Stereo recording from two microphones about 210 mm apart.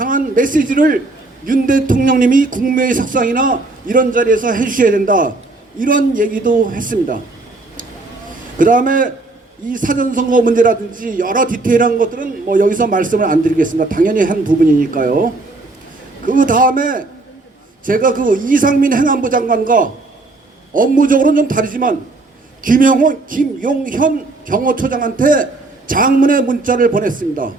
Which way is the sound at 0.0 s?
40° right (ahead or behind).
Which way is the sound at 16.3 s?
40° right (ahead or behind).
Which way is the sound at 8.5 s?
40° right (ahead or behind).